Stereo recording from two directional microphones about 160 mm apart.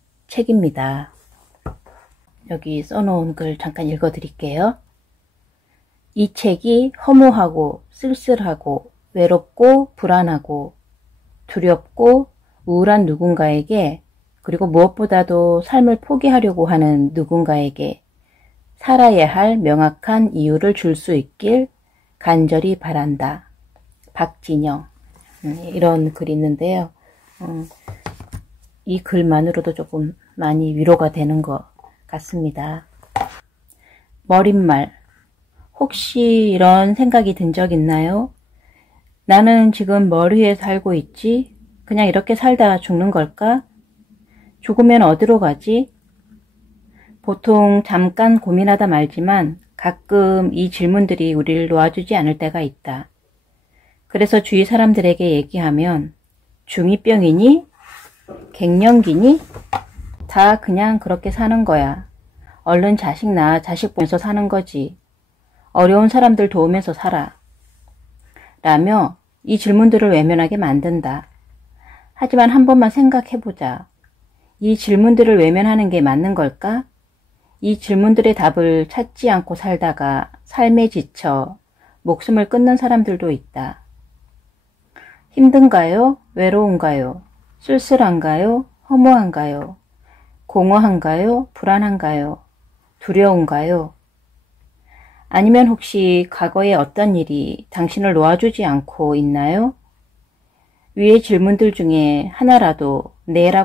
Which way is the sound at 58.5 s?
45° right (ahead or behind).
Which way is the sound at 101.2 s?
35° right (ahead or behind).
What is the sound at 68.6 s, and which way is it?
Speech, 30° right (ahead or behind).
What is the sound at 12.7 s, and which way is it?
Speech, 35° right (ahead or behind).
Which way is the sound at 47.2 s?
35° right (ahead or behind).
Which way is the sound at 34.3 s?
40° right (ahead or behind).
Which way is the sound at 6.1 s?
35° right (ahead or behind).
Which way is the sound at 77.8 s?
30° right (ahead or behind).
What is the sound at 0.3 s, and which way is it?
Speech, 40° right (ahead or behind).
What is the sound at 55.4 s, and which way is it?
Speech, 40° right (ahead or behind).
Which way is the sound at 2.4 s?
35° right (ahead or behind).